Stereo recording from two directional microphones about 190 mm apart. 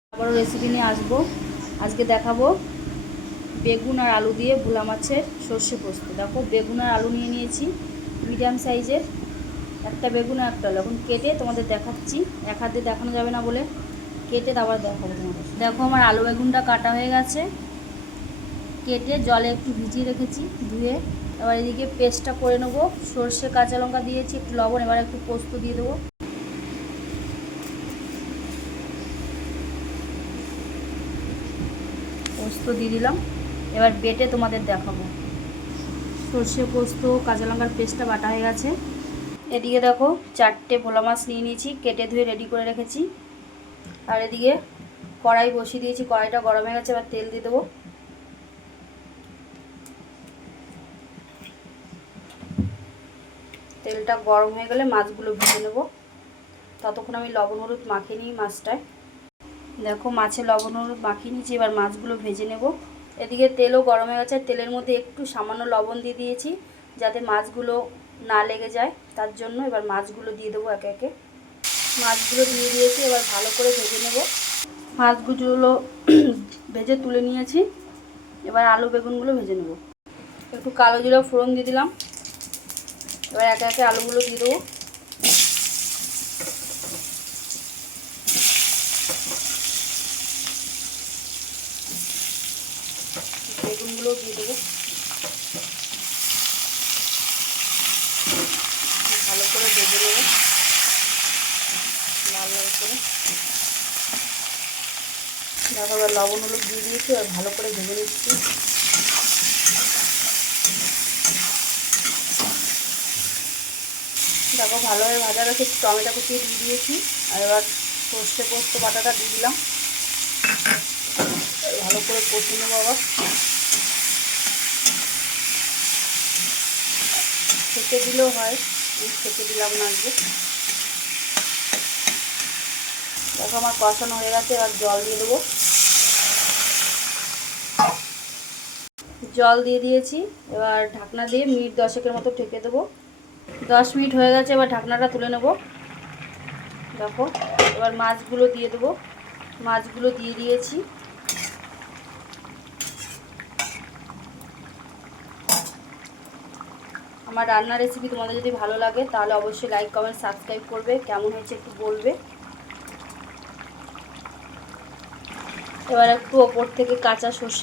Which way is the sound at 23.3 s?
10° left (ahead or behind).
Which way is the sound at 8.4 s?
15° left (ahead or behind).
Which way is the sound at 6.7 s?
15° left (ahead or behind).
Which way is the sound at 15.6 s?
15° left (ahead or behind).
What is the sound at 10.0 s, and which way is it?
A woman's voice, 15° left (ahead or behind).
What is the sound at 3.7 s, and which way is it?
A woman's voice, 15° left (ahead or behind).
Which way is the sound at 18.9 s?
15° left (ahead or behind).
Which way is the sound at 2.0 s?
15° left (ahead or behind).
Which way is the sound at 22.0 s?
15° left (ahead or behind).